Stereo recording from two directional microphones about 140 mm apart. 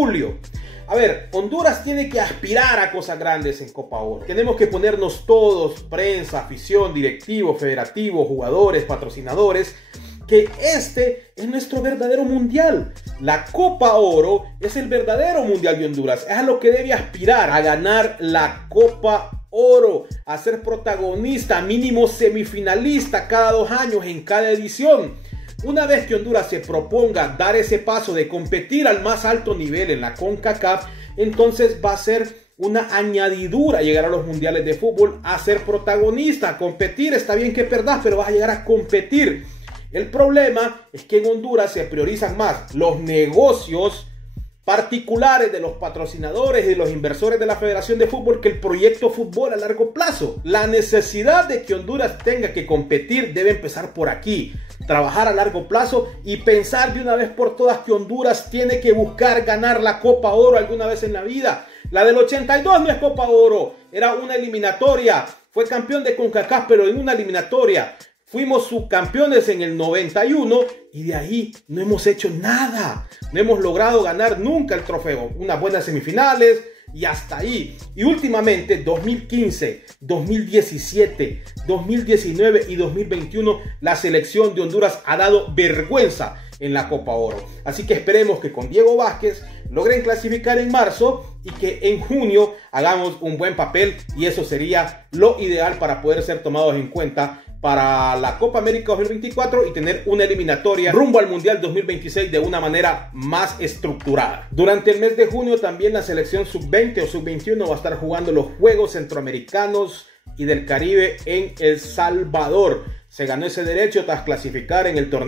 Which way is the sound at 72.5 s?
40° right (ahead or behind).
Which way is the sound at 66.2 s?
35° left (ahead or behind).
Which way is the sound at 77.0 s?
35° left (ahead or behind).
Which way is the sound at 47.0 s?
35° left (ahead or behind).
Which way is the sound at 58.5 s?
35° left (ahead or behind).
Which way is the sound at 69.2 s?
35° left (ahead or behind).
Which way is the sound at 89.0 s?
35° right (ahead or behind).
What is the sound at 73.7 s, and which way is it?
Speech, 35° left (ahead or behind).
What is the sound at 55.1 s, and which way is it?
Speech, 35° left (ahead or behind).